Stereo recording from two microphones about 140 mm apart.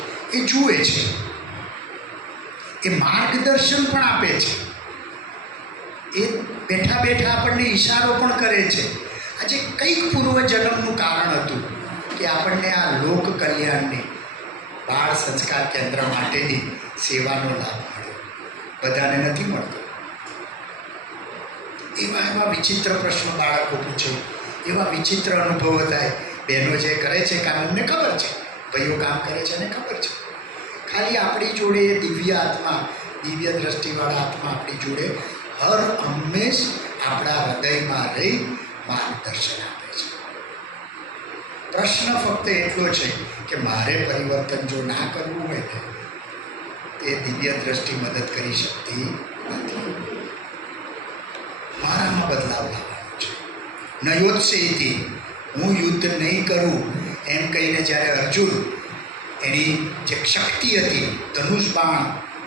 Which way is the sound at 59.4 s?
90° right.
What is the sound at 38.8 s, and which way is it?
A man's voice, 90° right.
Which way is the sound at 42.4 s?
90° right.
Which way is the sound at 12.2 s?
90° right.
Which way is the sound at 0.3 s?
90° right.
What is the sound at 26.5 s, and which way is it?
A man's voice, 90° right.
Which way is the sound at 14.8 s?
90° right.